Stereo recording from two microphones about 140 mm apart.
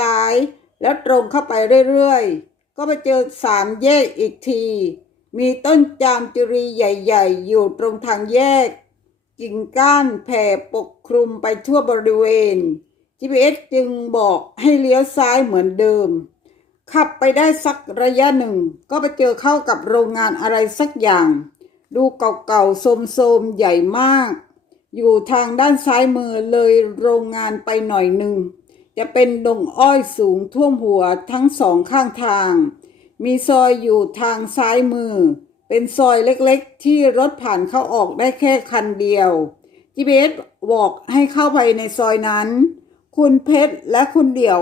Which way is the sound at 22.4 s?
30° left (ahead or behind).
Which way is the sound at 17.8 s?
40° left (ahead or behind).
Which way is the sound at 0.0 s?
45° left (ahead or behind).